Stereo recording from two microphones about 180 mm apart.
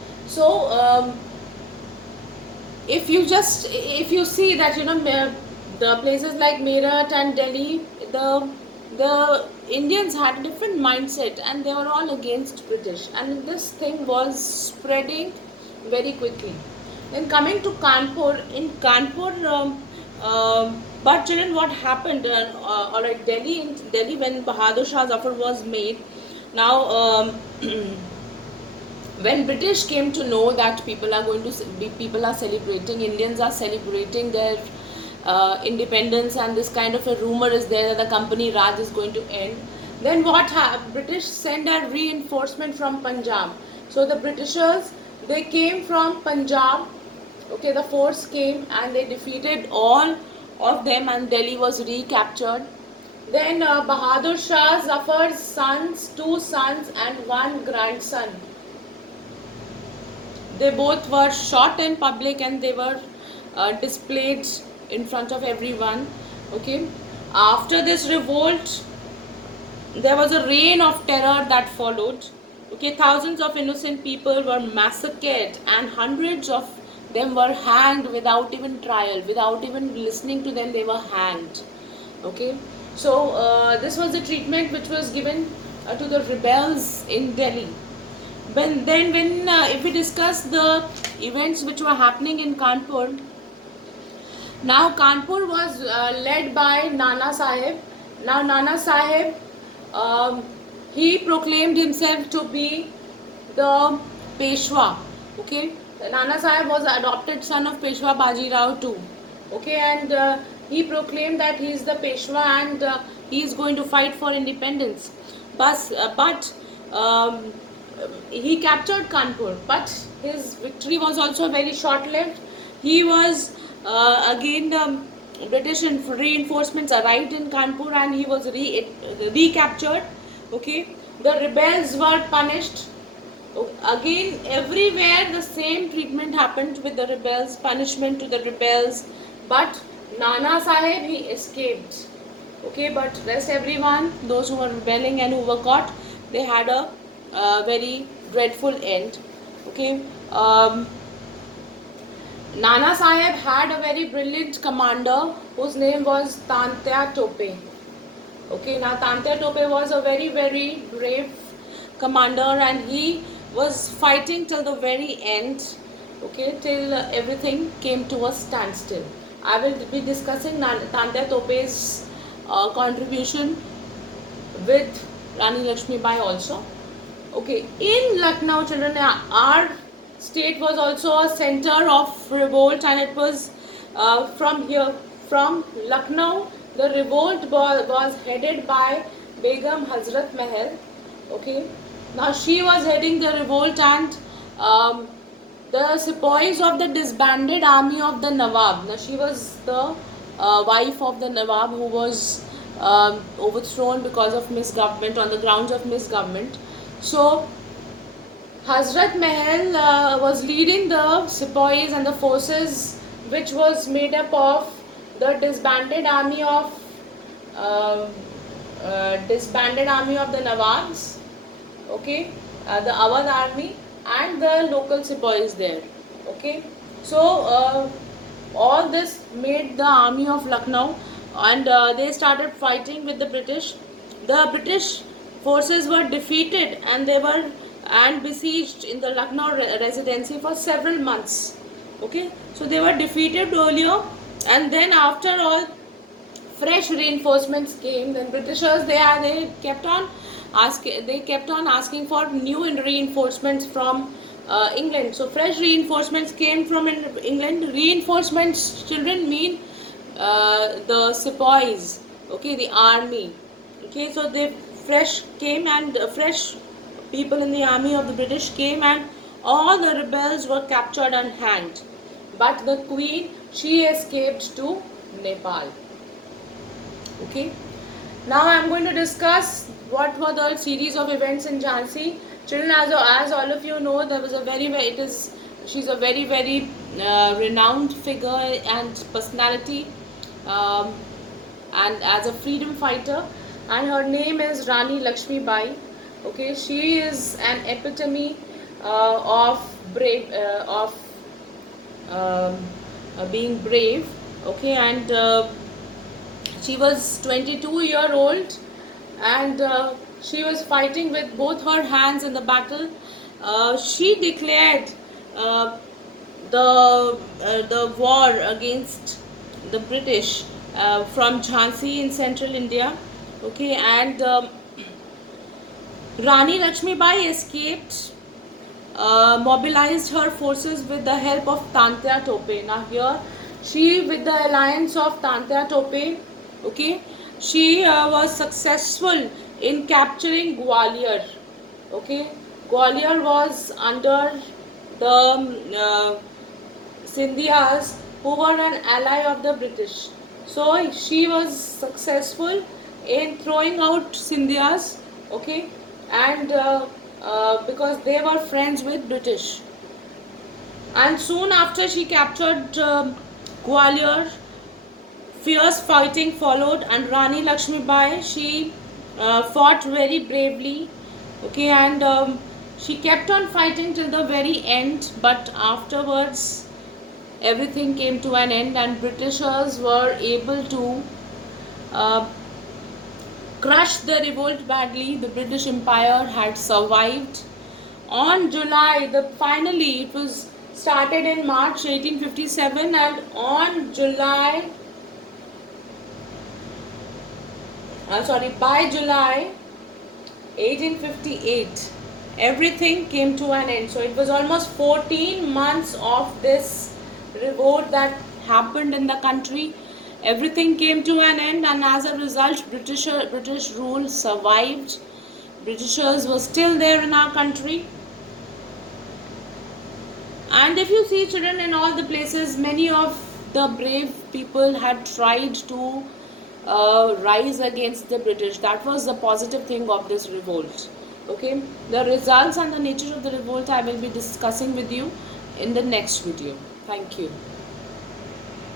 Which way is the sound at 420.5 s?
30° right (ahead or behind).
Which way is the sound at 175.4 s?
35° right (ahead or behind).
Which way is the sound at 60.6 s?
30° right (ahead or behind).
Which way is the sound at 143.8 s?
30° right (ahead or behind).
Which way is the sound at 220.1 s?
25° right (ahead or behind).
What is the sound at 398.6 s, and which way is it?
A woman's voice, 30° right (ahead or behind).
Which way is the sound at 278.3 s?
20° right (ahead or behind).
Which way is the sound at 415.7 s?
40° right (ahead or behind).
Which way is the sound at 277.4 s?
30° right (ahead or behind).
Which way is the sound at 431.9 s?
35° right (ahead or behind).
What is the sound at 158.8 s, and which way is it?
A woman's voice, 30° right (ahead or behind).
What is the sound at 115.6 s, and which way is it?
A woman's voice, 30° right (ahead or behind).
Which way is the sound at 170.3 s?
30° right (ahead or behind).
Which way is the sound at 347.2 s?
30° right (ahead or behind).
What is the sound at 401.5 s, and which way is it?
A woman's voice, 35° right (ahead or behind).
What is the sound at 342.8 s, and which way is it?
A woman's voice, 30° right (ahead or behind).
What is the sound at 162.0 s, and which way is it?
A woman's voice, 30° right (ahead or behind).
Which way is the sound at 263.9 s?
30° right (ahead or behind).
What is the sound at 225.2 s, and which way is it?
A woman's voice, 30° right (ahead or behind).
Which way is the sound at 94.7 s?
25° right (ahead or behind).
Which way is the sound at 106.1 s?
20° right (ahead or behind).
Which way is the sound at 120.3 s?
30° right (ahead or behind).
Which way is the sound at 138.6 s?
30° right (ahead or behind).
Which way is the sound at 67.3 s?
30° right (ahead or behind).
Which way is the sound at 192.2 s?
25° right (ahead or behind).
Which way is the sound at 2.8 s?
30° right (ahead or behind).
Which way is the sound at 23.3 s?
30° right (ahead or behind).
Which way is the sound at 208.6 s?
25° right (ahead or behind).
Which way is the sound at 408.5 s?
40° right (ahead or behind).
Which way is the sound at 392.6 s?
35° right (ahead or behind).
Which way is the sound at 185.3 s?
30° right (ahead or behind).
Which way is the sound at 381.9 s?
25° right (ahead or behind).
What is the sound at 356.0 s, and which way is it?
A woman's voice, 30° right (ahead or behind).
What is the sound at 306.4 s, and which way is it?
A woman's voice, 30° right (ahead or behind).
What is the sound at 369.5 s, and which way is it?
A woman's voice, 30° right (ahead or behind).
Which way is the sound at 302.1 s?
30° right (ahead or behind).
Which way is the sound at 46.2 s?
25° right (ahead or behind).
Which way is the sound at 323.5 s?
30° right (ahead or behind).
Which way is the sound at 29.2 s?
30° right (ahead or behind).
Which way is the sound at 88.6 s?
30° right (ahead or behind).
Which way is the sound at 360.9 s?
25° right (ahead or behind).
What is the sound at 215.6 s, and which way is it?
A woman's voice, 30° right (ahead or behind).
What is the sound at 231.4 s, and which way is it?
A woman's voice, 25° right (ahead or behind).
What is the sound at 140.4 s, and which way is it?
A woman's voice, 30° right (ahead or behind).